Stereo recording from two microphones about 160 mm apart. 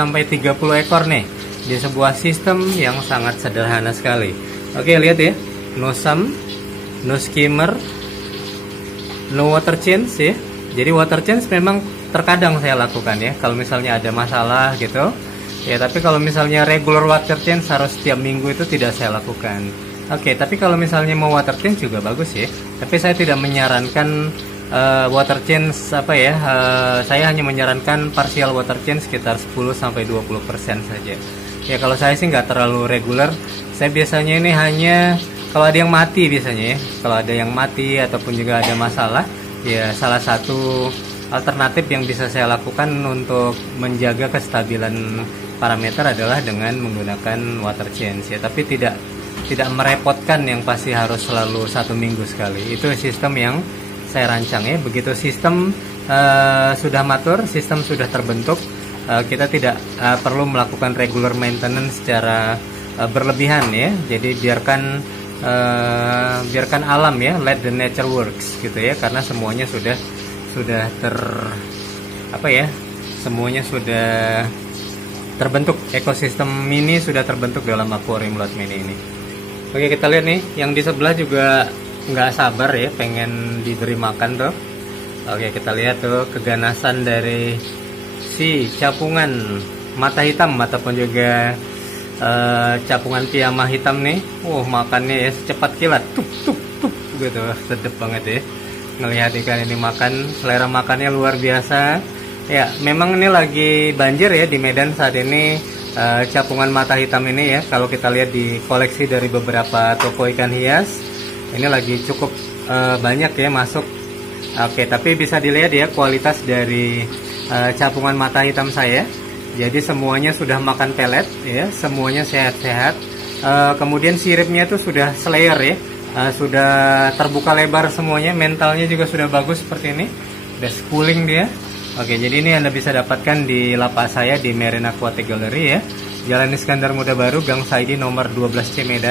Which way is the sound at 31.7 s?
5° left (ahead or behind).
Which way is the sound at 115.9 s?
5° left (ahead or behind).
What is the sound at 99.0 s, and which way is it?
Speech, 5° left (ahead or behind).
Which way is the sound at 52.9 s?
5° left (ahead or behind).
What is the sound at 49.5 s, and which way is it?
Speech, 5° left (ahead or behind).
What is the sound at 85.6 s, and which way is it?
A man's voice, 5° left (ahead or behind).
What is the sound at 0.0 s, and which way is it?
Speech, 5° left (ahead or behind).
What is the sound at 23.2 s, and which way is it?
Speech, 5° left (ahead or behind).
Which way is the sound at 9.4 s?
Centre (ahead or behind).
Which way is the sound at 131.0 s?
10° left (ahead or behind).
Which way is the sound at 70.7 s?
15° left (ahead or behind).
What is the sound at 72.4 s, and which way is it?
Speech, 5° left (ahead or behind).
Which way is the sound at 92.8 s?
10° left (ahead or behind).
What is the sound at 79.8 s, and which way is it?
A man's voice, centre (ahead or behind).